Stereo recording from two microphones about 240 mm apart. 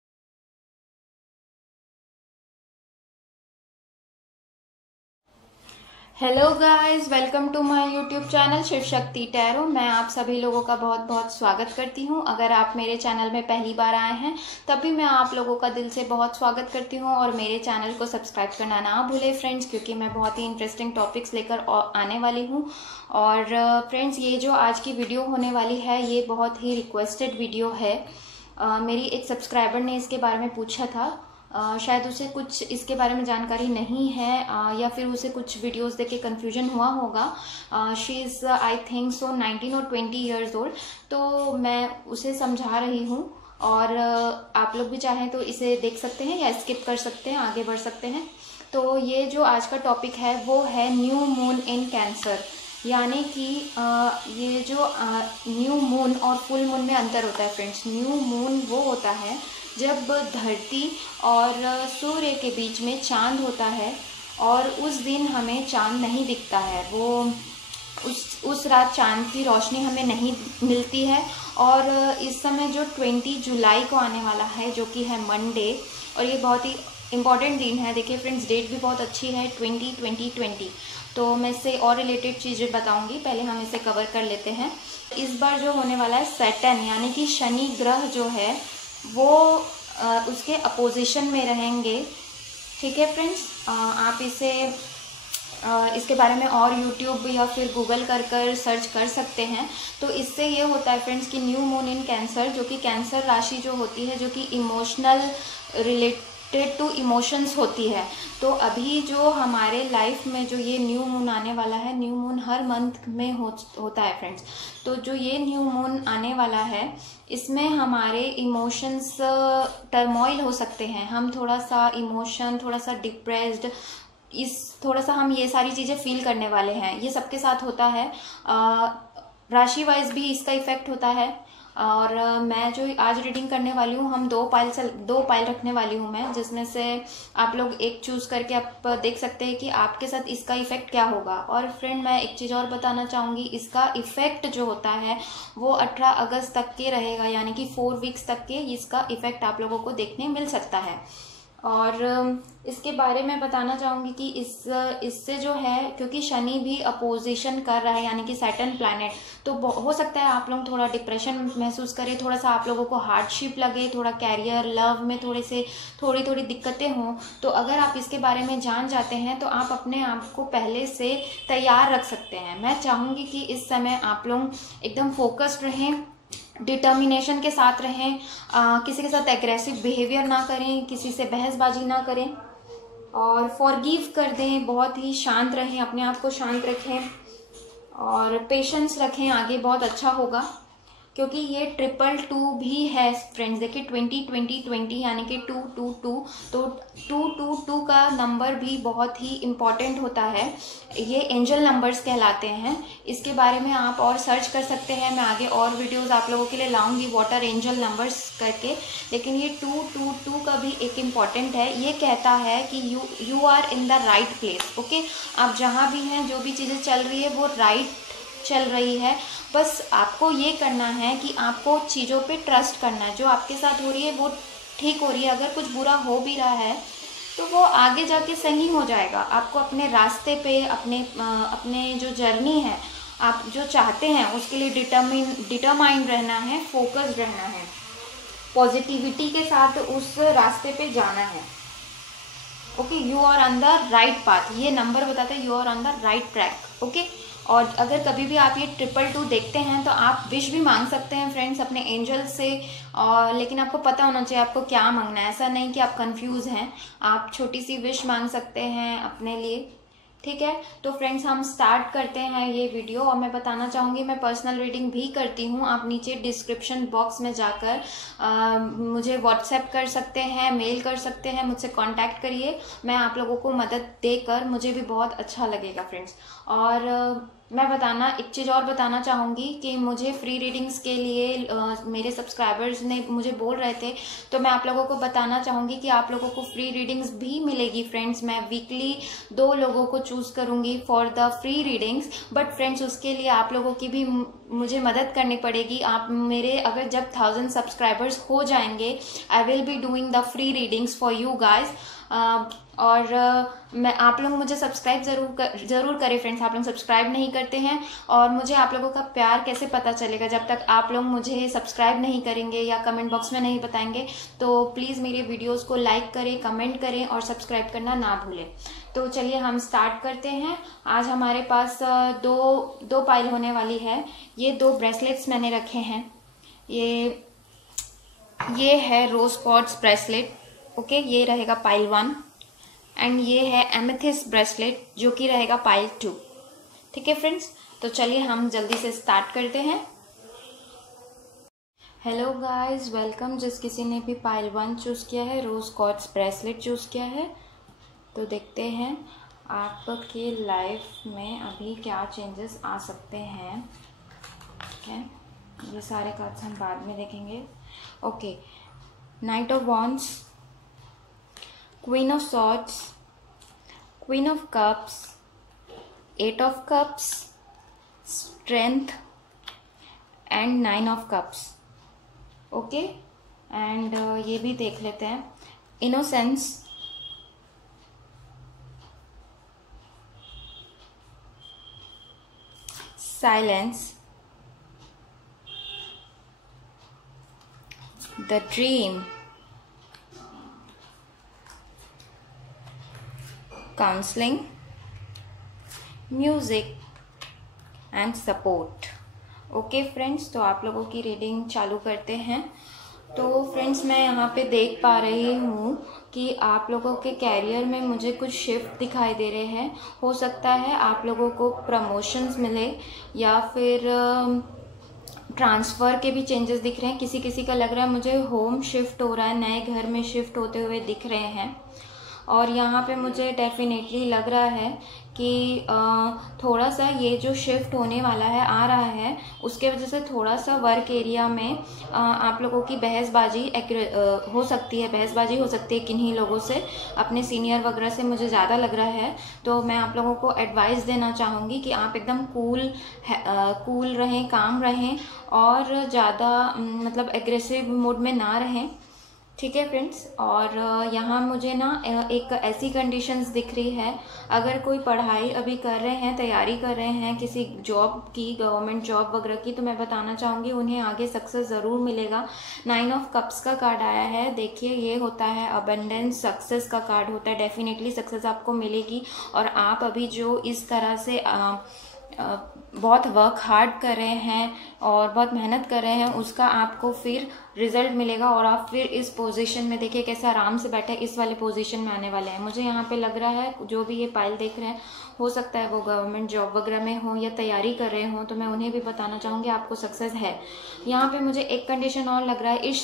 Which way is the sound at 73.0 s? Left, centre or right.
Left.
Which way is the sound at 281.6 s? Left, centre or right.
Left.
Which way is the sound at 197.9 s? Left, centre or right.
Left.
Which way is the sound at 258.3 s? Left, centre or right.
Left.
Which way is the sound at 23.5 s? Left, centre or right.
Left.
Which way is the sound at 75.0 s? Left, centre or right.
Left.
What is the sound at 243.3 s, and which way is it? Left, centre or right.
A woman's voice, left.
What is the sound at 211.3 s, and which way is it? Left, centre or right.
A woman's voice, left.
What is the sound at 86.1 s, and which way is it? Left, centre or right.
A woman's voice, left.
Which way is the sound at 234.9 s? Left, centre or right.
Left.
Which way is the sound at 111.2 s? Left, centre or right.
Left.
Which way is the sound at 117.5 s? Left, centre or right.
Left.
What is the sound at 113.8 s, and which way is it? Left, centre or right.
Speech, left.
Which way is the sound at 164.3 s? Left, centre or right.
Left.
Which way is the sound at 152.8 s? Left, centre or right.
Left.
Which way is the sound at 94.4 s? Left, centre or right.
Left.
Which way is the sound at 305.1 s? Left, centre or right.
Left.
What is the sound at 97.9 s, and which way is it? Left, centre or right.
Speech, left.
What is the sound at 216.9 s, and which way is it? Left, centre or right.
A woman's voice, left.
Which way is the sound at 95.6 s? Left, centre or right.
Left.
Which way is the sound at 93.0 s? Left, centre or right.
Left.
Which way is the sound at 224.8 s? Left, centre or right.
Left.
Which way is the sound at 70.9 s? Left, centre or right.
Left.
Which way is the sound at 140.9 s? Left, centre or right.
Left.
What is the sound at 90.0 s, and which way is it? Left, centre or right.
A woman's voice, left.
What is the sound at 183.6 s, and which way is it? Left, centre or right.
A woman's voice, left.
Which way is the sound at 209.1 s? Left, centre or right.
Left.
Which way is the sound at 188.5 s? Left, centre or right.
Left.